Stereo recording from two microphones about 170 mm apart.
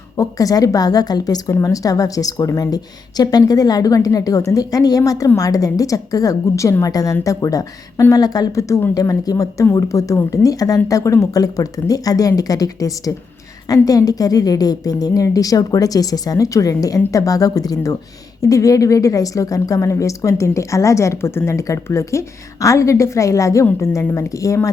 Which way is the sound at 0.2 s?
20° left (ahead or behind).